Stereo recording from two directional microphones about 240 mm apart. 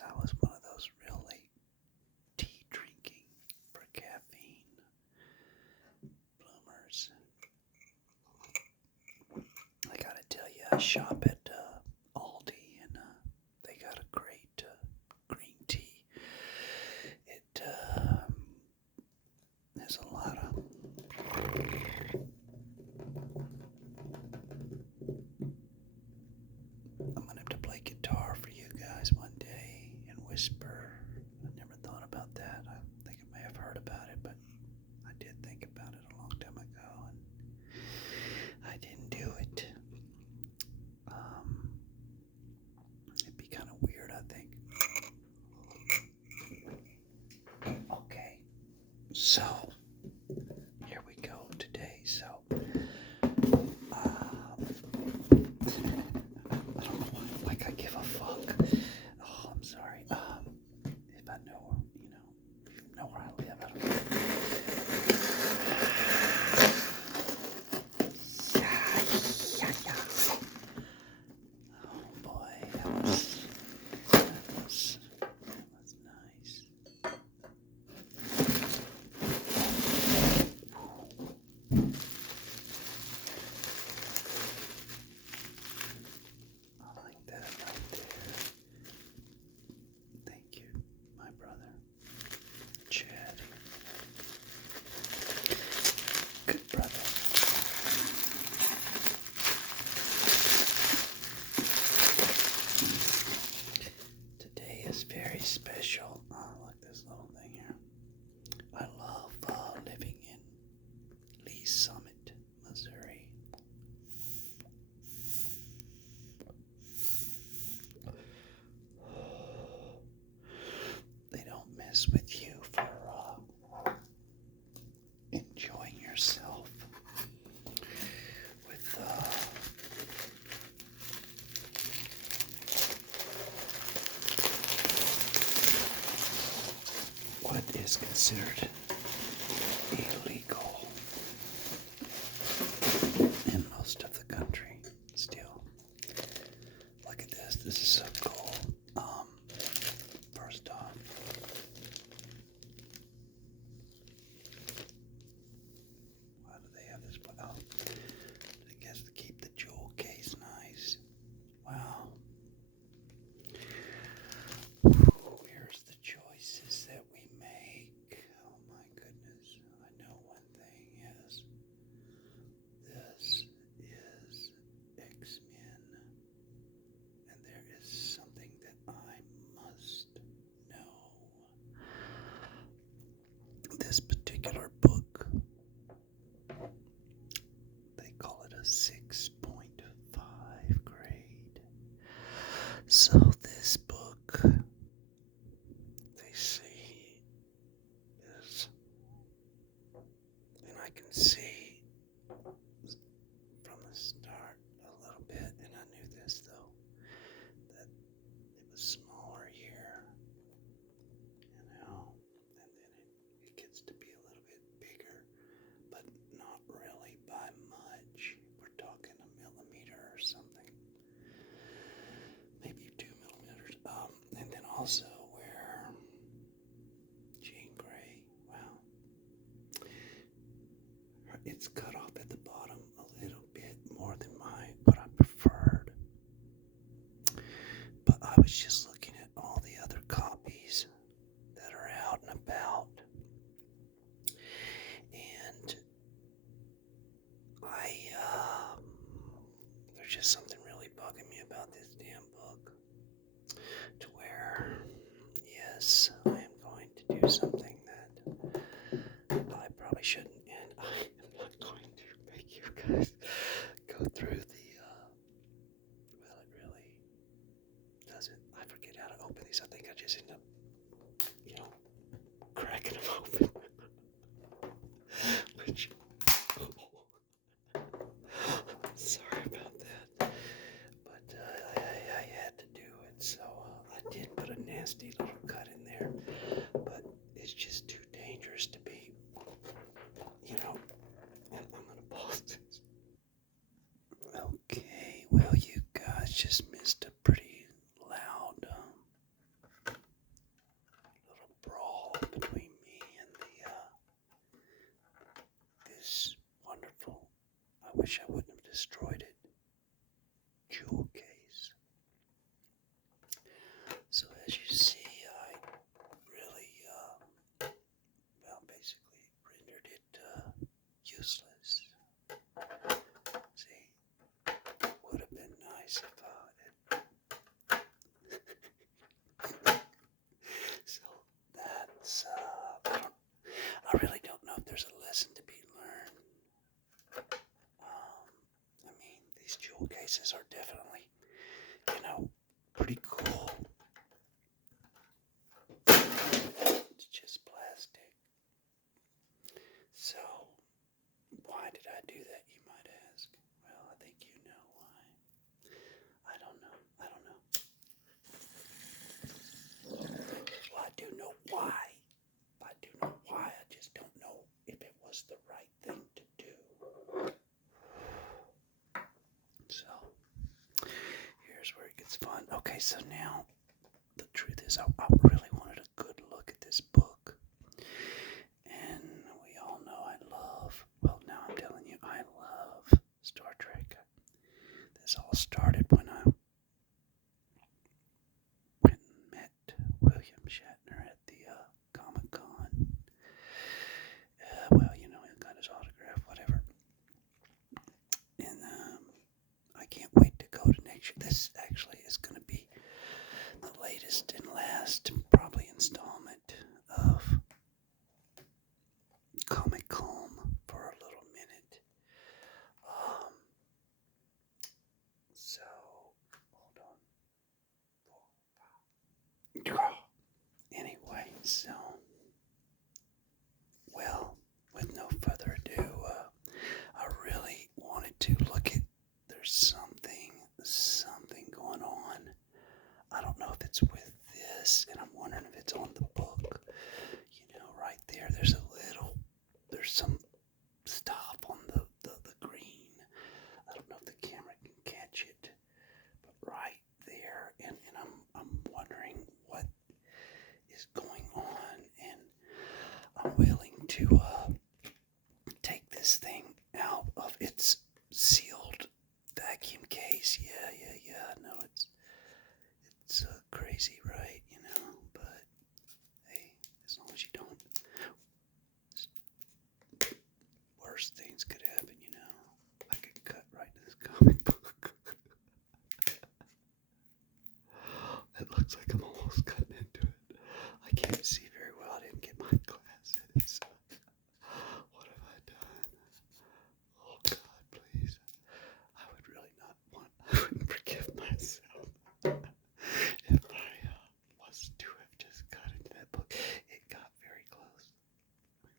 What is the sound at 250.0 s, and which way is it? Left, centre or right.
Whispering, right.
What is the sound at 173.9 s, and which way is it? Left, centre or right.
Whispering, right.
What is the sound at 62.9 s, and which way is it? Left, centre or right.
Whispering, centre.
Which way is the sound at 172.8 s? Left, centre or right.
Right.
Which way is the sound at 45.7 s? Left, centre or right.
Right.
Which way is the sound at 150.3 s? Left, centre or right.
Right.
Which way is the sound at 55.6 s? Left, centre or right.
Right.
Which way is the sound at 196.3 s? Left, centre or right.
Right.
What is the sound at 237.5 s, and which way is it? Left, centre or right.
Whispering, right.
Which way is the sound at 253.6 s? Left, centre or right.
Right.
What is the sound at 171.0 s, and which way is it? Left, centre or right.
Whispering, right.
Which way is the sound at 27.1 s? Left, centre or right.
Right.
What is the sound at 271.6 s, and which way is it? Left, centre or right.
Squish, right.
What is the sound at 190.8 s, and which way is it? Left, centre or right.
Whispering, right.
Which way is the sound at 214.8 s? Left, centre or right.
Right.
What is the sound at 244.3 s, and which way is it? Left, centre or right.
Whispering, right.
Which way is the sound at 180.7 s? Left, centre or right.
Right.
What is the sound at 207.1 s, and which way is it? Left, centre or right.
Gasp, right.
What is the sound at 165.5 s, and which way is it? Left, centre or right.
Whispering, right.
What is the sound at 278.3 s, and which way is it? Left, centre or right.
Whispering, right.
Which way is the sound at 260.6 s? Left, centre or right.
Right.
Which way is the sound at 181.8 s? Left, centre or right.
Right.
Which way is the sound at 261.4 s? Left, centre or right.
Right.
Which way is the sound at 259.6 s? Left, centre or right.
Right.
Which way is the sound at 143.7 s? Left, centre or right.
Right.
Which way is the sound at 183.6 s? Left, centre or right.
Right.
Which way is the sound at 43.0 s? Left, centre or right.
Right.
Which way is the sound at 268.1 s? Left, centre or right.
Right.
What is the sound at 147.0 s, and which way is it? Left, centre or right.
Whispering, right.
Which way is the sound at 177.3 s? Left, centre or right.
Right.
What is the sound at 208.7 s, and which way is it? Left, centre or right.
Whispering, right.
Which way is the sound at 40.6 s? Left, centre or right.
Right.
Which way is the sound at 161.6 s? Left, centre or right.
Right.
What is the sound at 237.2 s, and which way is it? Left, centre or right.
Computer keyboard, right.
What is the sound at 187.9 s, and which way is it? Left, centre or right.
Whispering, right.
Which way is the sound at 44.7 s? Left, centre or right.
Right.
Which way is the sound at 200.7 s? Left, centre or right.
Right.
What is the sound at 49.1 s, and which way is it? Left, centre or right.
Speech, right.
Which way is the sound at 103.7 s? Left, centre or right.
Right.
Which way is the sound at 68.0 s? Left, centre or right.
Centre.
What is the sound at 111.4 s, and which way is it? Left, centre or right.
Whispering, right.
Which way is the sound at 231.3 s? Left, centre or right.
Right.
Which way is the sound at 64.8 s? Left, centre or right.
Centre.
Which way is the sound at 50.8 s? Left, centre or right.
Centre.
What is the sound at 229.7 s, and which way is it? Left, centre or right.
Tick, right.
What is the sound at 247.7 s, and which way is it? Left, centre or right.
Whispering, right.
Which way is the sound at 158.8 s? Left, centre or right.
Right.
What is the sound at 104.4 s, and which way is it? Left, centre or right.
Whispering, right.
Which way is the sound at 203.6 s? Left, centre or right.
Right.